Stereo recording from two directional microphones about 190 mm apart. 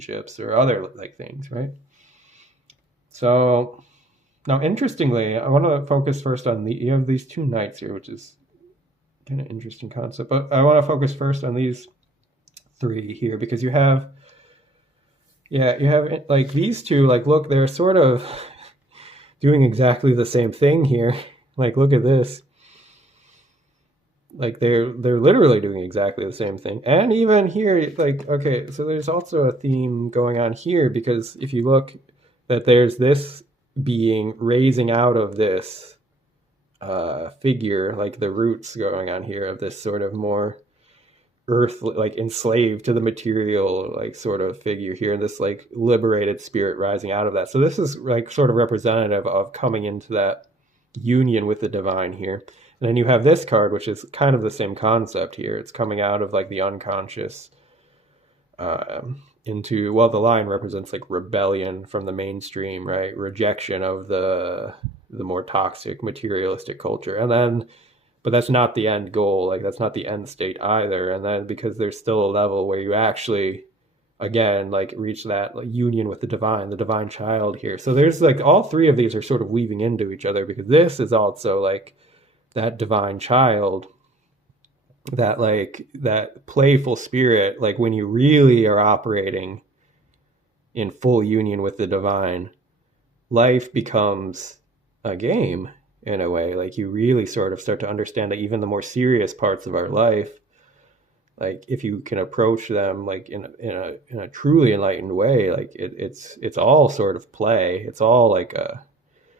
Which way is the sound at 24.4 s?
30° right (ahead or behind).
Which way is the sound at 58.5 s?
30° right (ahead or behind).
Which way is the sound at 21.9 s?
30° right (ahead or behind).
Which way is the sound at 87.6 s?
40° right (ahead or behind).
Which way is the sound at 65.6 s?
30° right (ahead or behind).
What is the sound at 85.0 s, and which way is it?
Speech, 40° right (ahead or behind).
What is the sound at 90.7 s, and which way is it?
Speech, 40° right (ahead or behind).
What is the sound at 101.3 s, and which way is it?
Speech, 40° right (ahead or behind).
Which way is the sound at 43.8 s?
35° right (ahead or behind).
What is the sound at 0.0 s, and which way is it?
Speech, 35° right (ahead or behind).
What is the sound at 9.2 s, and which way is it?
Speech, 35° right (ahead or behind).